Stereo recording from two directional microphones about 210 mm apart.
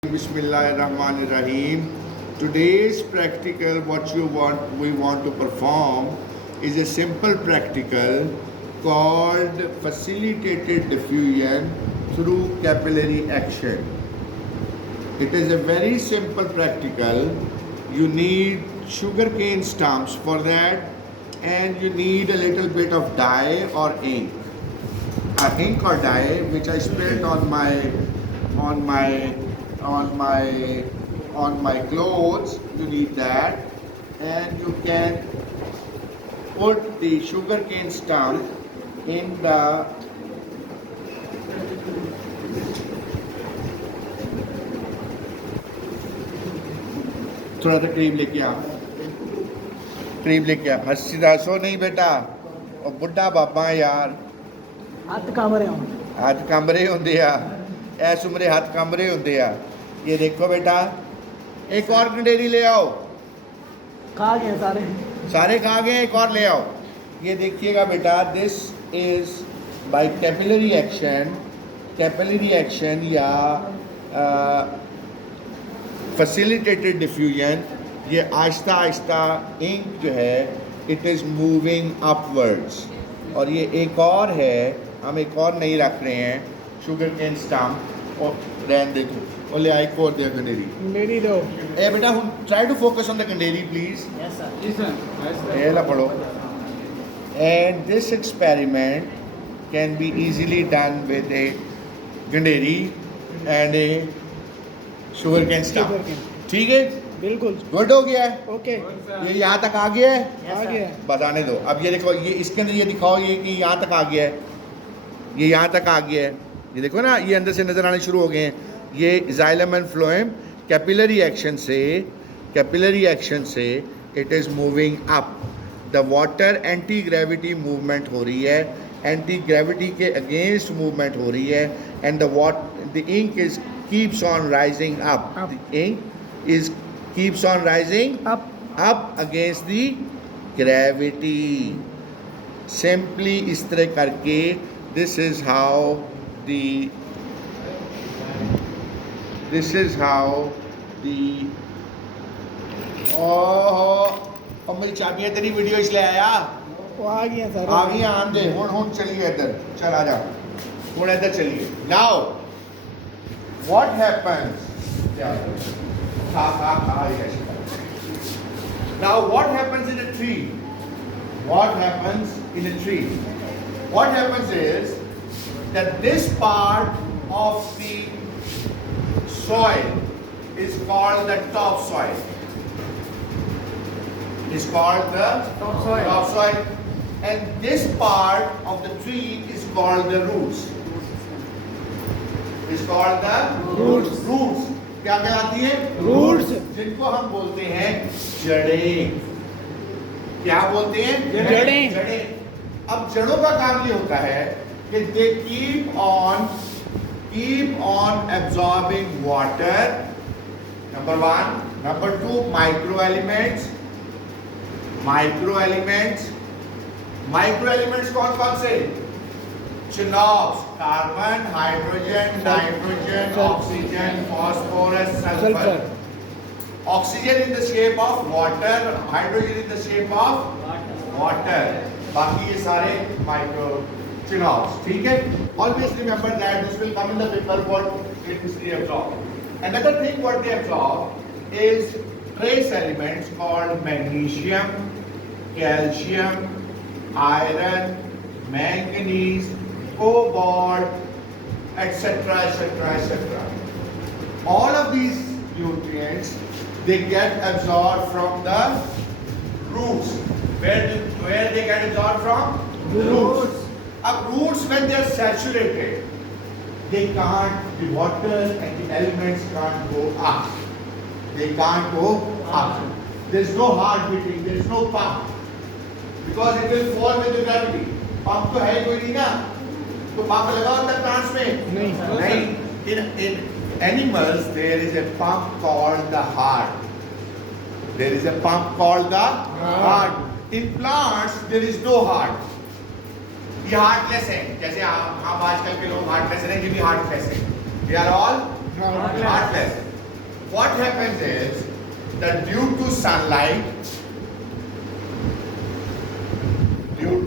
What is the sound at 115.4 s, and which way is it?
A man's voice, 45° right (ahead or behind).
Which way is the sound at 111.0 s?
35° right (ahead or behind).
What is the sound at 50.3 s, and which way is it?
A man's voice, 45° right (ahead or behind).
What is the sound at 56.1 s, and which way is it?
A man's voice, 45° right (ahead or behind).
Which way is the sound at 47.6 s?
30° right (ahead or behind).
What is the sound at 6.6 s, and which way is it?
A man's voice, 35° right (ahead or behind).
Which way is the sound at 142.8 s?
45° right (ahead or behind).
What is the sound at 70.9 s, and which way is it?
A man's voice, 25° right (ahead or behind).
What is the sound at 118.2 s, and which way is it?
A man's voice, 55° right (ahead or behind).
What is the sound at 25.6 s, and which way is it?
A man's voice, 15° right (ahead or behind).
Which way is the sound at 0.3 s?
40° right (ahead or behind).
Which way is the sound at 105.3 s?
35° right (ahead or behind).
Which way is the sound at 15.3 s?
25° right (ahead or behind).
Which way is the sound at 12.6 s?
15° right (ahead or behind).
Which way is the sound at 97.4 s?
40° right (ahead or behind).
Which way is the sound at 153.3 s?
25° right (ahead or behind).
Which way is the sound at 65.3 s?
40° right (ahead or behind).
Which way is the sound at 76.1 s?
40° right (ahead or behind).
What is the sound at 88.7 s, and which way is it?
Speech, 35° right (ahead or behind).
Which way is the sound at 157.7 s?
30° right (ahead or behind).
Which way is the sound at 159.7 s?
35° right (ahead or behind).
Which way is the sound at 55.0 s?
5° right (ahead or behind).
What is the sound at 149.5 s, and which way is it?
Speech, 15° right (ahead or behind).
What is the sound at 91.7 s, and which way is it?
A man's voice, 25° right (ahead or behind).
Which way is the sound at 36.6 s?
30° right (ahead or behind).